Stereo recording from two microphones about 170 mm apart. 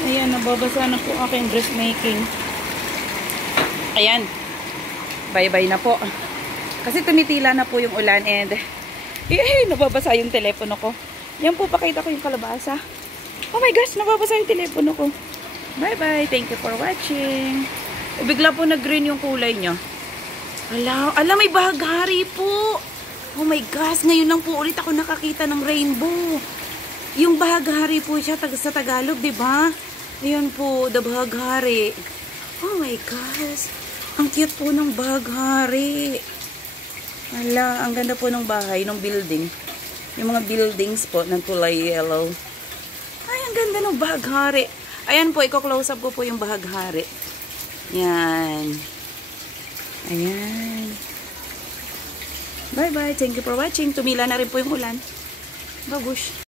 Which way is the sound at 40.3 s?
10° left (ahead or behind).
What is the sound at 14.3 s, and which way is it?
Speech, 5° right (ahead or behind).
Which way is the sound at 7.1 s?
15° right (ahead or behind).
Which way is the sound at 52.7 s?
20° left (ahead or behind).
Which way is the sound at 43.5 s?
10° left (ahead or behind).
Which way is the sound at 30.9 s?
5° left (ahead or behind).